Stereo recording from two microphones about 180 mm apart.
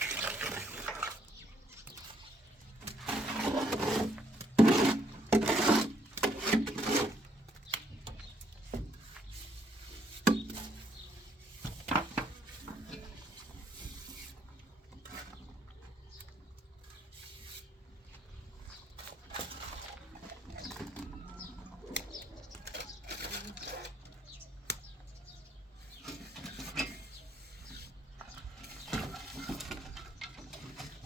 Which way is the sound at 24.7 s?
70° right (ahead or behind).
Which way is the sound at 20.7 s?
5° left (ahead or behind).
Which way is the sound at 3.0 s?
5° right (ahead or behind).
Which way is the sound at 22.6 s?
70° right (ahead or behind).